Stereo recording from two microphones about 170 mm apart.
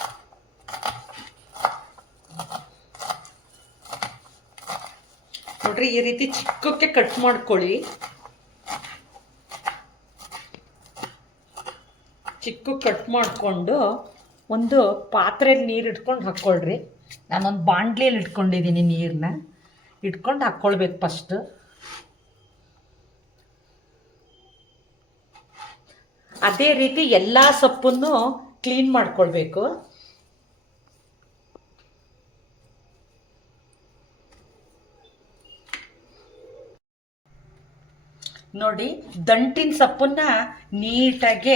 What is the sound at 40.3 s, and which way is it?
A woman's voice, 35° left (ahead or behind).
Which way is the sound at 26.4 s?
15° left (ahead or behind).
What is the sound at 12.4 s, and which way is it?
Speech, 45° left (ahead or behind).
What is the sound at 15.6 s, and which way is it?
Speech, 35° left (ahead or behind).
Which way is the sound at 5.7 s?
35° left (ahead or behind).